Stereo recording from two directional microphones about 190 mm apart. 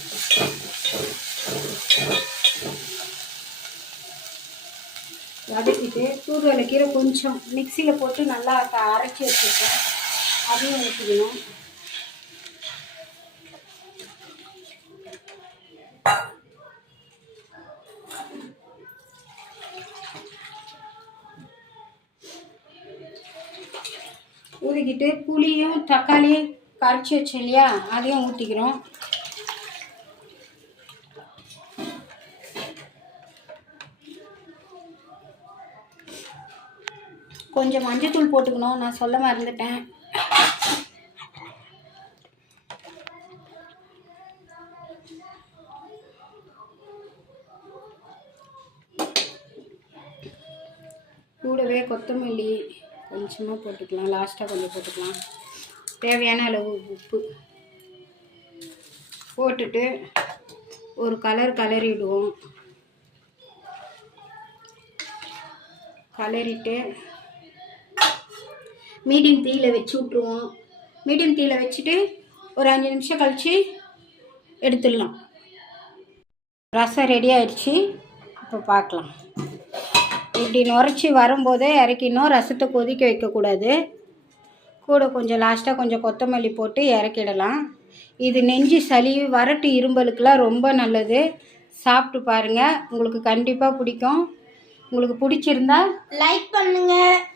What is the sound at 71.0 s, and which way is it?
A woman's voice, 55° left (ahead or behind).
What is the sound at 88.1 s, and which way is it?
A woman's voice, 10° right (ahead or behind).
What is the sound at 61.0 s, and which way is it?
A woman's voice, 50° left (ahead or behind).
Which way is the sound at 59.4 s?
35° left (ahead or behind).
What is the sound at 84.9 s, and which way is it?
A woman's voice, 5° left (ahead or behind).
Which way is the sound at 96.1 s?
20° right (ahead or behind).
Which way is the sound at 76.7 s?
Centre (ahead or behind).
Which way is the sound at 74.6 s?
45° left (ahead or behind).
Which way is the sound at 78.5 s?
10° left (ahead or behind).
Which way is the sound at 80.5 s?
5° left (ahead or behind).